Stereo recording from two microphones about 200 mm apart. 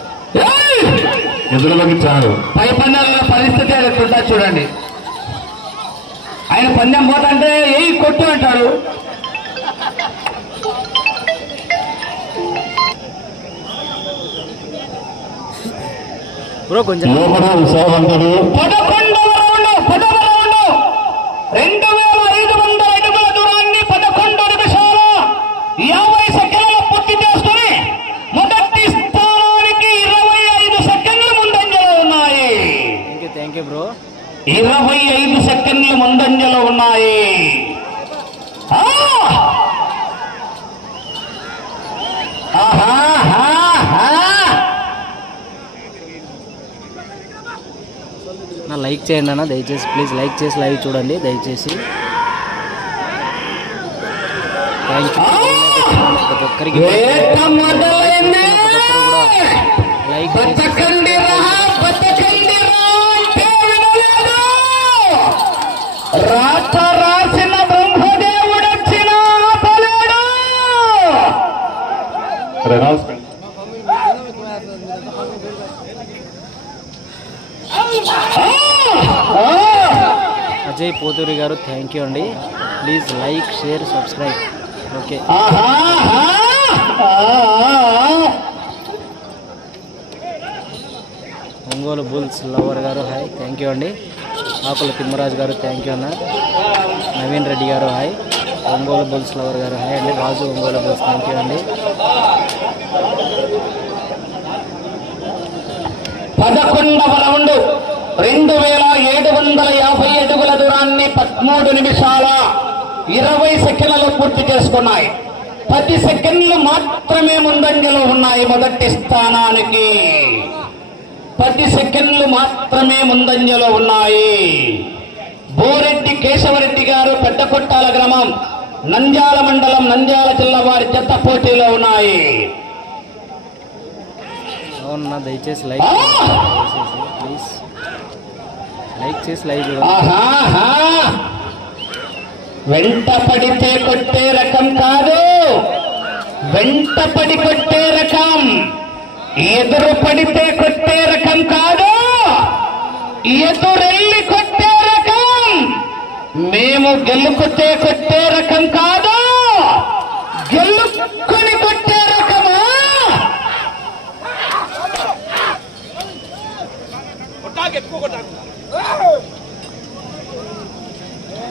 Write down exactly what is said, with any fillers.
ఎదురులోకి చాలు పై పందాల పరిస్థితి ఎట్లుంటా చూడండి. ఆయన పందెం పోతంటే ఏ కొట్టు అంటాడు. రెండు వేల ఐదు వందల అడుగుల దూరాన్ని పదకొండు నిమిషాల యాభై సెకండ్ల పూర్తి చేసుకుని మొదటి స్థానానికి ఇరవై ఐదు సెకండ్లు ముందంజలో ఉన్నాయి. ఇరవై ఐదు సెకండ్లు ముందంజలో ఉన్నాయి. లైక్ చేయండి అన్న దయచేసి, ప్లీజ్ లైక్ చేసి లైవ్ చూడండి దయచేసి. థ్యాంక్ యూ ప్రతి ఒక్కరికి లైక్ రాసిన బ్రహ్మదేవుడు వచ్చిన అజయ్ పోతూరి గారు థ్యాంక్ యూ అండి. Please like share subscribe. Okay Ongole bulls lover గారు హాయ్ థ్యాంక్ యూ అండి. ఆకుల తిమ్మరాజు గారు థ్యాంక్ యూ అన్న. నవీన్ రెడ్డి గారు హాయ్. ఒంగోలు బుల్స్ లవర్ గారు హాయ్ అండి. రాజు ఒంగోలు బుల్స్ థ్యాంక్ యూ అండి. పదకొండవ రౌండ్ రెండు వేల ఏడు వందల యాభై అడుగుల దూరాన్ని పదమూడు నిమిషాల ఇరవై సెకండ్లలో పూర్తి చేసుకున్నాయి. పది సెకండ్లు మాత్రమే ముందంజలో ఉన్నాయి. మొదటి స్థానానికి పది సెకండ్లు మాత్రమే ముందంజలో ఉన్నాయి. బోరెడ్డి కేశవరెడ్డి గారు పెద్దకొట్టాల గ్రామం నంద్యాల మండలం నంద్యాల జిల్లా వారి జత పోటీలో ఉన్నాయి. అవునా దయచేసి లైక్ ప్లీజ్ లైక్ చేసి లైవ్ వెంట పడితే కొట్టే రకం కాదు, వెంట పడి కొట్టే రకం, ఎదురు పడితే కొట్టే రకం కాదు, ఎదురెళ్ళి కొట్టే రకం, మేము గెలుపుతే కొట్టే రకం కాదు, గెలుపుని కొట్టే రకమా. ఎక్కువ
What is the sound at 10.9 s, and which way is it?
Music, centre (ahead or behind).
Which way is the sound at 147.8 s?
20° left (ahead or behind).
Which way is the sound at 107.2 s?
20° right (ahead or behind).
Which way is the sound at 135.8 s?
20° right (ahead or behind).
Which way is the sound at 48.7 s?
10° left (ahead or behind).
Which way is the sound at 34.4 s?
40° left (ahead or behind).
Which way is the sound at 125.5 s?
15° right (ahead or behind).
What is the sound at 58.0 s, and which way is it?
Music, 50° left (ahead or behind).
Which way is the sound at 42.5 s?
45° left (ahead or behind).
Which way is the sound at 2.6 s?
55° left (ahead or behind).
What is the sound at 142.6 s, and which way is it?
A man's voice, 30° right (ahead or behind).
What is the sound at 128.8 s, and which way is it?
A man's voice, 15° right (ahead or behind).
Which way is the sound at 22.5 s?
35° left (ahead or behind).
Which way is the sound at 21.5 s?
45° left (ahead or behind).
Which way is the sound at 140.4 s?
35° right (ahead or behind).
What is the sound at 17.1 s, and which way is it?
A man's voice, 40° left (ahead or behind).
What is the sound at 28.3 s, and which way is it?
Music, 35° left (ahead or behind).